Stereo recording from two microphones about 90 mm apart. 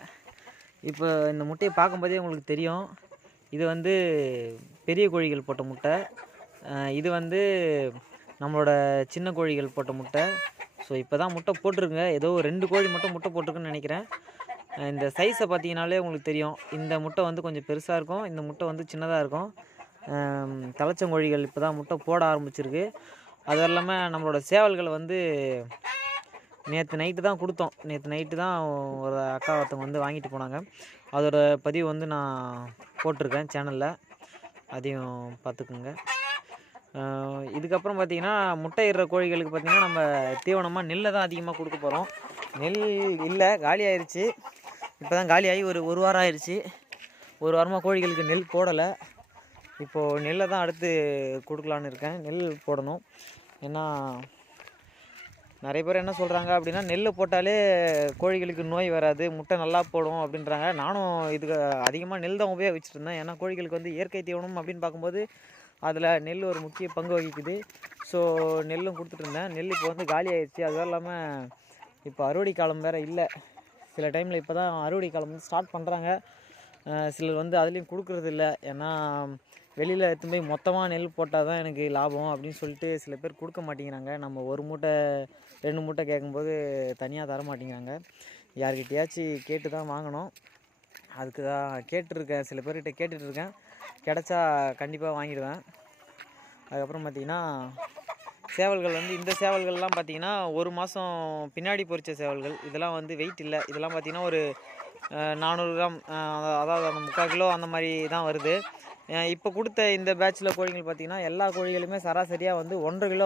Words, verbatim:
இப்போ இந்த முட்டையை பார்க்கும்போதே உங்களுக்கு தெரியும், இது வந்து பெரிய கோழிகள் போட்ட முட்டை, இது வந்து நம்மளோட சின்ன கோழிகள் போட்ட முட்டை. ஸோ இப்போ தான் முட்டை போட்டிருக்குங்க, ஏதோ ரெண்டு கோழி மட்டும் முட்டை போட்டிருக்குன்னு நினைக்கிறேன். இந்த சைஸை பார்த்தீங்கனாலே உங்களுக்கு தெரியும், இந்த முட்டை வந்து கொஞ்சம் பெருசாக இருக்கும், இந்த முட்டை வந்து சின்னதாக இருக்கும். தலைச்சங்கோழிகள் இப்போ தான் முட்டை போட ஆரம்பிச்சிருக்கு. அது இல்லாமல் நம்மளோட சேவல்கள் வந்து நேற்று நைட்டு தான் கொடுத்தோம். நேற்று நைட்டு தான் ஒரு அக்கா ஒருத்தவங்க வந்து வாங்கிட்டு போனாங்க. அதோட பதிவு வந்து நான் போட்டிருக்கேன் சேனலில், அதையும் பார்த்துக்குங்க. இதுக்கப்புறம் பார்த்திங்கன்னா முட்டை இடுற கோழிகளுக்கு பார்த்திங்கன்னா நம்ம தீவனமாக நெல்லை தான் அதிகமாக கொடுக்க போகிறோம். நெல் இல்லை, காலி ஆயிடுச்சு. இப்போ தான் காலி ஆகி ஒரு ஒரு வாரம் ஆயிடுச்சு. ஒரு வாரமாக கோழிகளுக்கு நெல் போடலை. இப்போது நெல்லை தான் அடுத்து கொடுக்கலான்னு இருக்கேன். நெல் போடணும். ஏன்னா நிறைய பேர் என்ன சொல்கிறாங்க அப்படின்னா, நெல் போட்டாலே கோழிகளுக்கு நோய் வராது, முட்டை நல்லா போடும் அப்படின்றாங்க. நானும் இதுக்கு அதிகமாக நெல் தான் உபயோகிச்சுட்டு இருந்தேன். ஏன்னா கோழிகளுக்கு வந்து இயற்கை தீவனம் அப்படின்னு பார்க்கும்போது அதில் நெல் ஒரு முக்கிய பங்கு வகிக்குது. ஸோ நெல்லும் கொடுத்துட்டு இருந்தேன். நெல் இப்போ வந்து காலி ஆயிடுச்சு. அதுவும் இல்லாமல் இப்போ அறுவடை காலம் வேறு இல்லை. சில டைமில் இப்போ தான் அறுவடை காலம் வந்து ஸ்டார்ட் பண்ணுறாங்க. சிலர் வந்து அதுலேயும் கொடுக்குறது இல்லை. ஏன்னா வெளியில் எடுத்து போய் மொத்தமாக நெல் போட்டால் தான் எனக்கு லாபம் அப்படின்னு சொல்லிட்டு சில பேர் கொடுக்க மாட்டேங்கிறாங்க. நம்ம ஒரு மூட்டை ரெண்டு மூட்டை கேட்கும்போது தனியாக தர மாட்டேங்கிறாங்க. யார்கிட்டையாச்சும் கேட்டு தான் வாங்கணும். அதுக்கு தான் கேட்டுருக்கேன், சில பேர்கிட்ட கேட்டுட்ருக்கேன். கிடச்சா கண்டிப்பாக வாங்கிடுவேன். அதுக்கப்புறம் பார்த்திங்கன்னா சேவல்கள் வந்து இந்த சேவல்கள்லாம் பார்த்திங்கன்னா ஒரு மாதம் பின்னாடி பொரித்த சேவல்கள். இதெல்லாம் வந்து வெயிட் இல்லை. இதெல்லாம் பார்த்திங்கன்னா ஒரு நானூறு கிராம், அதாவது அந்த முக்கால் கிலோ அந்த மாதிரி தான் வருது. இப்போ கொடுத்த இந்த பேட்சில் கோழிகள் பார்த்திங்கன்னா எல்லா கோழிகளுமே சராசரியாக வந்து ஒன்றரை கிலோ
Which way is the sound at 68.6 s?
30° left (ahead or behind).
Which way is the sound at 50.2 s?
15° left (ahead or behind).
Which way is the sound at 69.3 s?
15° left (ahead or behind).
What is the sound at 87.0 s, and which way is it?
Speech, 60° left (ahead or behind).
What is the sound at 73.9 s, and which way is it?
Speech, 70° left (ahead or behind).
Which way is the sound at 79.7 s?
50° left (ahead or behind).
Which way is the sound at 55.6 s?
15° left (ahead or behind).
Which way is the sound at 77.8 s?
40° left (ahead or behind).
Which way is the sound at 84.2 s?
60° left (ahead or behind).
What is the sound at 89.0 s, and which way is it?
Speech, 50° left (ahead or behind).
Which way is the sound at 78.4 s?
65° left (ahead or behind).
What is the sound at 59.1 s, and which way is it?
Speech, 20° left (ahead or behind).